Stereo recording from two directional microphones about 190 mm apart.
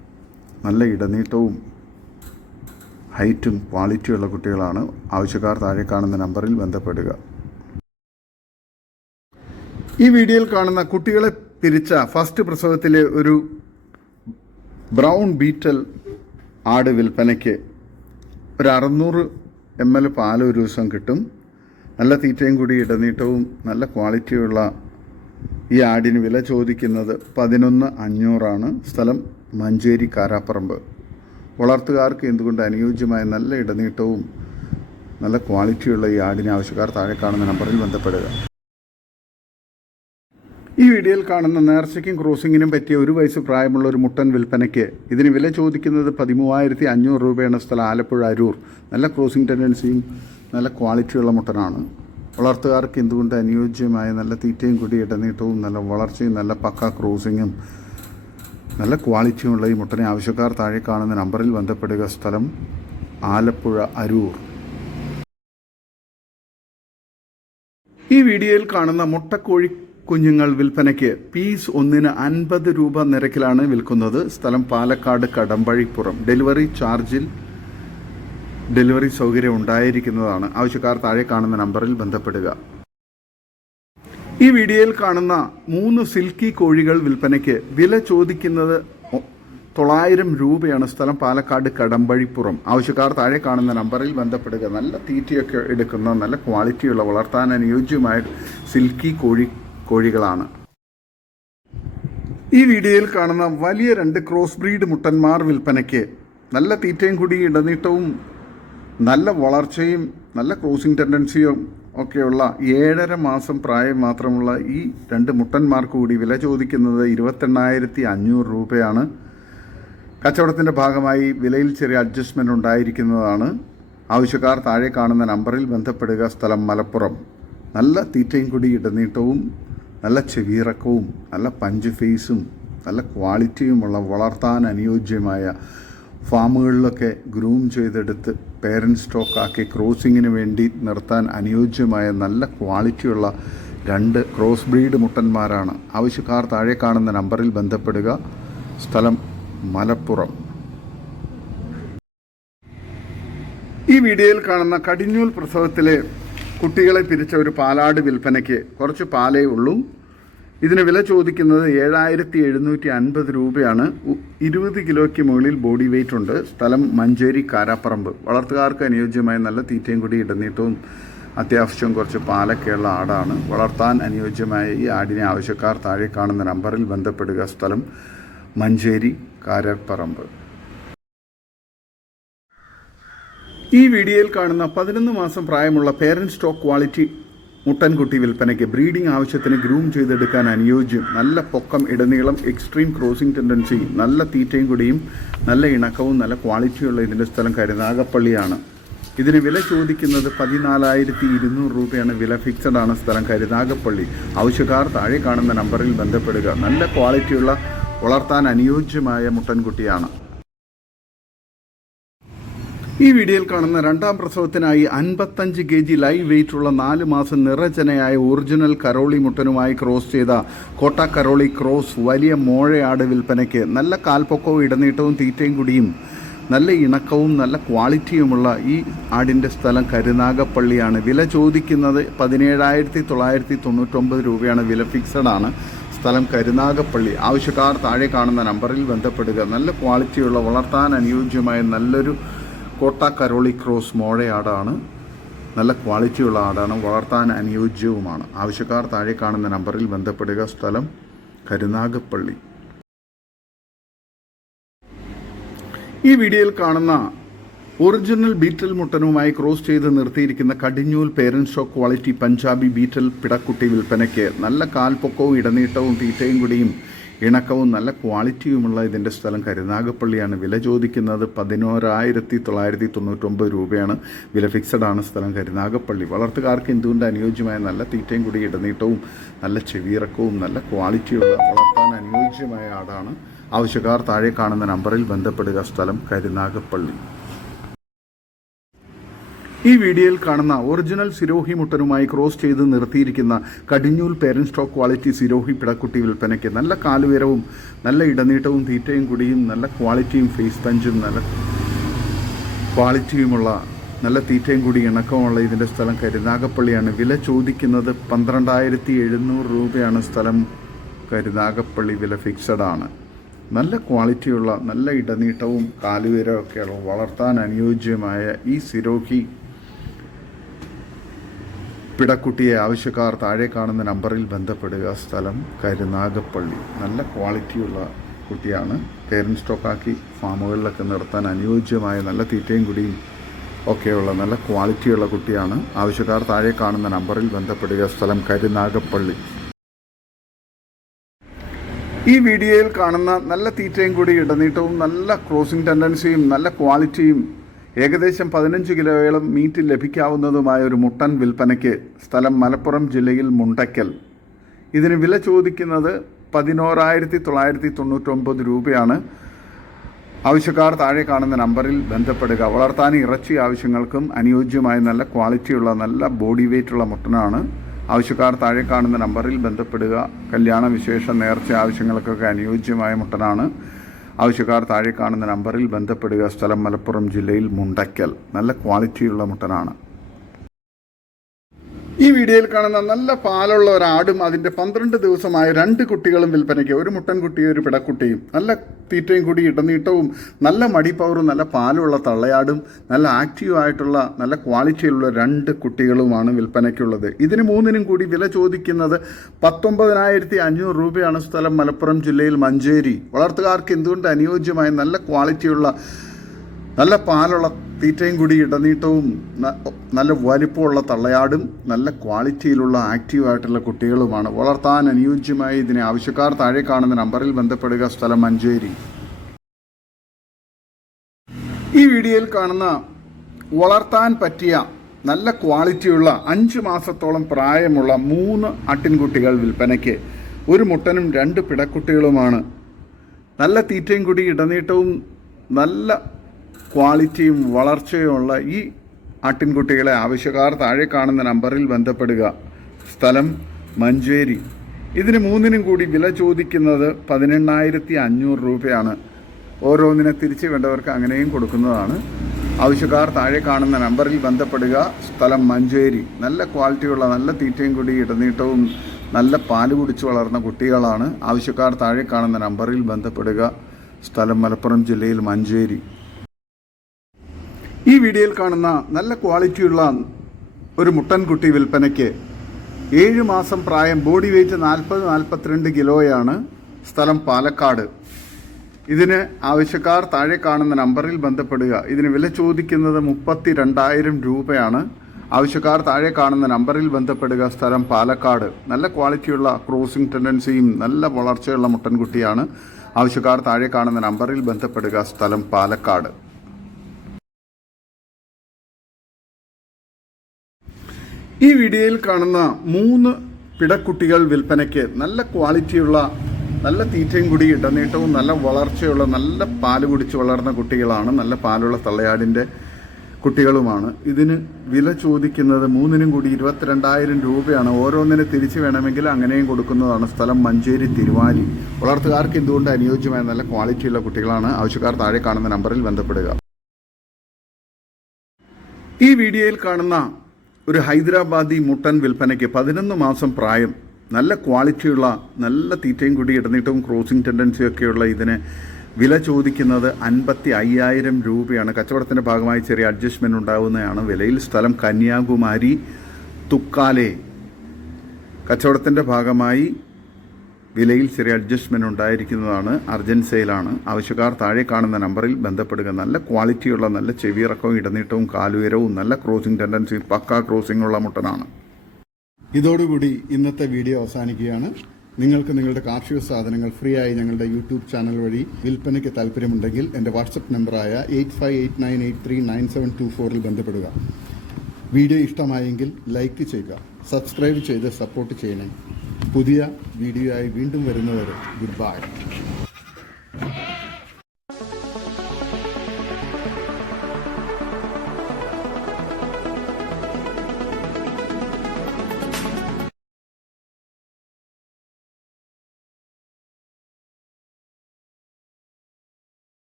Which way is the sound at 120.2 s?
5° left (ahead or behind).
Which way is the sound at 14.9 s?
10° left (ahead or behind).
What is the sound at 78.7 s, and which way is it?
A man's voice, 5° left (ahead or behind).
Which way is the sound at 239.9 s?
10° left (ahead or behind).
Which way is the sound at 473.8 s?
5° right (ahead or behind).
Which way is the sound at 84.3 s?
10° left (ahead or behind).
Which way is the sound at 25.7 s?
20° left (ahead or behind).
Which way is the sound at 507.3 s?
Centre (ahead or behind).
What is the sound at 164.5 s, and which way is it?
Speech, 20° left (ahead or behind).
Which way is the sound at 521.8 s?
20° left (ahead or behind).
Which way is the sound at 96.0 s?
10° left (ahead or behind).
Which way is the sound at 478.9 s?
Centre (ahead or behind).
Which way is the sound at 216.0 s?
10° left (ahead or behind).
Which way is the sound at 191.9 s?
15° left (ahead or behind).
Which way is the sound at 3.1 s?
5° left (ahead or behind).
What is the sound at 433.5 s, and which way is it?
A man's voice, 5° left (ahead or behind).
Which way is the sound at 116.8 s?
10° left (ahead or behind).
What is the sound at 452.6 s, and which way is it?
A man's voice, 10° left (ahead or behind).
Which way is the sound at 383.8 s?
10° left (ahead or behind).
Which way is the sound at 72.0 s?
15° left (ahead or behind).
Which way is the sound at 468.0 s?
15° left (ahead or behind).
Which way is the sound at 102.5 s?
5° left (ahead or behind).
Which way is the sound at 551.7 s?
10° left (ahead or behind).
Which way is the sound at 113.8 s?
10° left (ahead or behind).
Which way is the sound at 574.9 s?
55° left (ahead or behind).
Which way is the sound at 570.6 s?
55° left (ahead or behind).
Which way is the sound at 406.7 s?
5° left (ahead or behind).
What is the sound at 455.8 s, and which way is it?
A man's voice, 10° left (ahead or behind).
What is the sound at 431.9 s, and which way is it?
Speech, 5° left (ahead or behind).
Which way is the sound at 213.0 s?
10° left (ahead or behind).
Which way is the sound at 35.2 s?
15° left (ahead or behind).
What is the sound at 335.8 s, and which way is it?
Speech, 15° left (ahead or behind).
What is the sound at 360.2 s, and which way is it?
A man's voice, centre (ahead or behind).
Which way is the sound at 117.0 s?
Centre (ahead or behind).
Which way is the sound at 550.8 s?
10° left (ahead or behind).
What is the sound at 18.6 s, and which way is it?
Speech, 10° left (ahead or behind).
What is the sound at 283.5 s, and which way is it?
Speech, 10° left (ahead or behind).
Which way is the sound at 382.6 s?
5° left (ahead or behind).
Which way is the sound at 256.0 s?
10° left (ahead or behind).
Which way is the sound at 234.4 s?
10° left (ahead or behind).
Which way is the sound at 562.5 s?
55° left (ahead or behind).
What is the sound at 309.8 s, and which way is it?
Speech, 30° left (ahead or behind).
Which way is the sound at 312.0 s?
15° left (ahead or behind).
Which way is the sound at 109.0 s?
10° left (ahead or behind).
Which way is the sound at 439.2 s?
10° left (ahead or behind).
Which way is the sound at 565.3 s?
65° left (ahead or behind).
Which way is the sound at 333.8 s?
15° left (ahead or behind).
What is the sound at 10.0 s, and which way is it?
Speech, 15° left (ahead or behind).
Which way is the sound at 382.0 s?
15° left (ahead or behind).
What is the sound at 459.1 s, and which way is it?
A man's voice, 10° left (ahead or behind).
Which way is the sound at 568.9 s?
60° left (ahead or behind).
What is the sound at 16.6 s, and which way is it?
Speech, 15° left (ahead or behind).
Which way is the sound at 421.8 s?
15° left (ahead or behind).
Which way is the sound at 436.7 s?
10° left (ahead or behind).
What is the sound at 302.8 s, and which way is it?
A man's voice, 15° left (ahead or behind).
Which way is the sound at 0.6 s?
10° left (ahead or behind).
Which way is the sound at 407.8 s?
5° left (ahead or behind).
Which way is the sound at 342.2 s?
5° left (ahead or behind).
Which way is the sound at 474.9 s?
5° left (ahead or behind).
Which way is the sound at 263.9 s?
10° left (ahead or behind).